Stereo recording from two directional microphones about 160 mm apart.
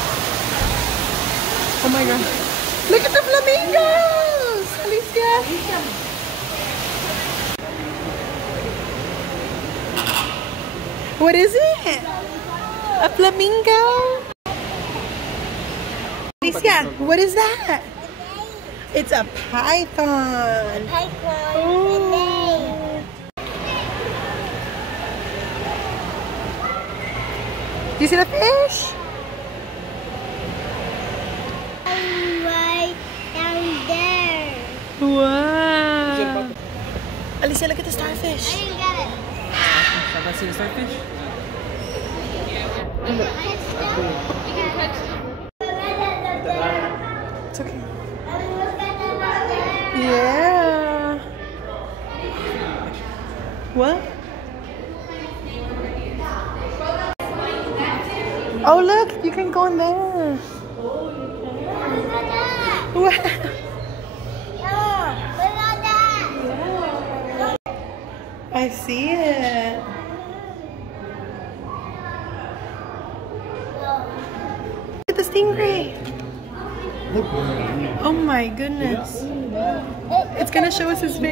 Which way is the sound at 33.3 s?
45° left (ahead or behind).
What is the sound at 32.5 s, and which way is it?
Child singing, 45° left (ahead or behind).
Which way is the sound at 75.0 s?
15° right (ahead or behind).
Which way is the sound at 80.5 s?
5° right (ahead or behind).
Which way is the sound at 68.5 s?
10° right (ahead or behind).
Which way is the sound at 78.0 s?
10° right (ahead or behind).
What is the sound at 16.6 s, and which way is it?
Speech, 15° right (ahead or behind).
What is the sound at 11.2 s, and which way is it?
Speech, 15° right (ahead or behind).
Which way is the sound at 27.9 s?
10° right (ahead or behind).